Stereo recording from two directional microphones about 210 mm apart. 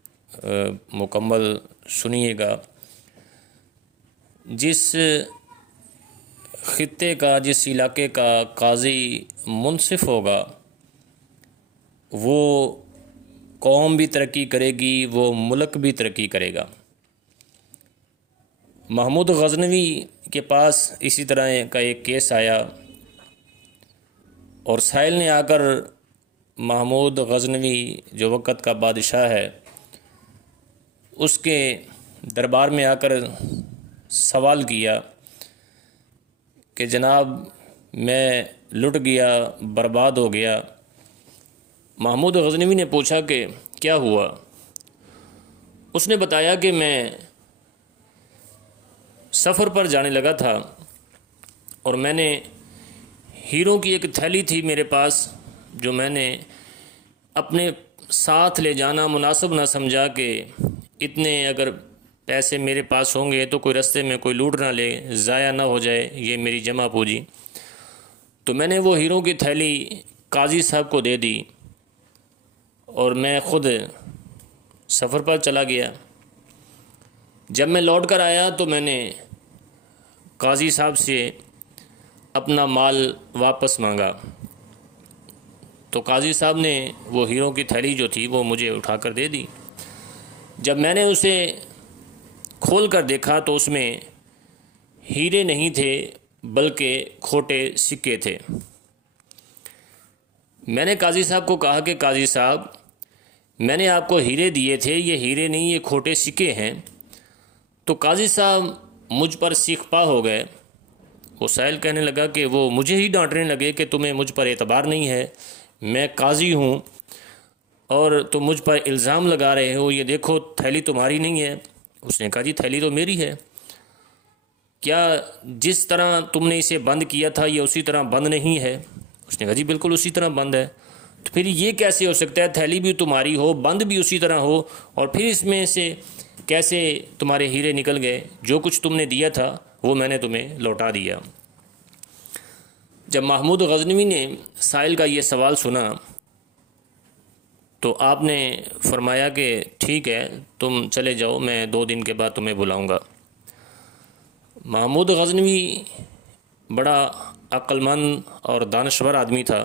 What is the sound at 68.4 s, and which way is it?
Speech, 40° right (ahead or behind).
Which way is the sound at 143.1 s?
40° right (ahead or behind).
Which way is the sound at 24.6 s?
40° right (ahead or behind).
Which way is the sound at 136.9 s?
40° right (ahead or behind).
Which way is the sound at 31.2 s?
35° right (ahead or behind).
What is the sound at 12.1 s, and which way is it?
Speech, 40° right (ahead or behind).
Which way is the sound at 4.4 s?
40° right (ahead or behind).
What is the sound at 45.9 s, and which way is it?
Speech, 35° right (ahead or behind).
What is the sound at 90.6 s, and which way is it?
Speech, 40° right (ahead or behind).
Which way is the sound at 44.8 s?
40° right (ahead or behind).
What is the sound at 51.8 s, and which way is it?
Speech, 40° right (ahead or behind).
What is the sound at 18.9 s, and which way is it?
Speech, 35° right (ahead or behind).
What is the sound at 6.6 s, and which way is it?
Speech, 40° right (ahead or behind).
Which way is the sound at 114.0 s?
40° right (ahead or behind).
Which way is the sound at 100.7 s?
45° right (ahead or behind).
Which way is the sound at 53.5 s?
45° right (ahead or behind).